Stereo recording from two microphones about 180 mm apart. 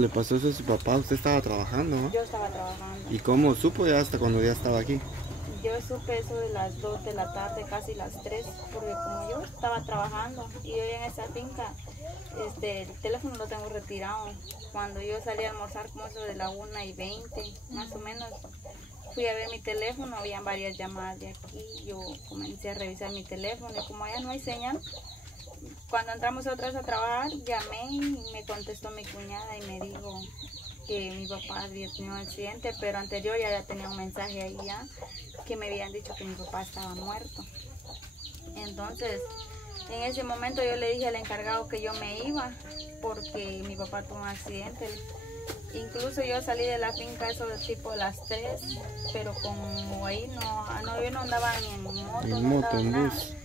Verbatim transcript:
¿Le pasó eso a su papá? ¿Usted estaba trabajando, no? Yo estaba trabajando. ¿Y cómo supo ya hasta cuando ya estaba aquí? Yo supe eso de las dos de la tarde, casi las tres, porque como yo estaba trabajando y yo en esa finca, este, el teléfono lo tengo retirado. Cuando yo salí a almorzar como eso de la una y veinte, más o menos, fui a ver mi teléfono, habían varias llamadas de aquí, yo comencé a revisar mi teléfono y como allá no hay señal, cuando entramos otra vez a trabajar, llamé y me contestó mi cuñada y me dijo que mi papá había tenido un accidente, pero anterior ya tenía un mensaje ahí ya, que me habían dicho que mi papá estaba muerto. Entonces, en ese momento yo le dije al encargado que yo me iba, porque mi papá tuvo un accidente. Incluso yo salí de la finca eso de tipo las tres, pero como ahí no, no yo no andaba ni en moto, en moto, no andaba en bus.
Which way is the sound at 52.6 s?
Centre (ahead or behind).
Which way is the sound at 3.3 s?
50° right (ahead or behind).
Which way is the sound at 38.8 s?
10° left (ahead or behind).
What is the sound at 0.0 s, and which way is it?
Speech, 45° right (ahead or behind).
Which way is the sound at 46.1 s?
10° left (ahead or behind).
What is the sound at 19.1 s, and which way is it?
Speech, 10° left (ahead or behind).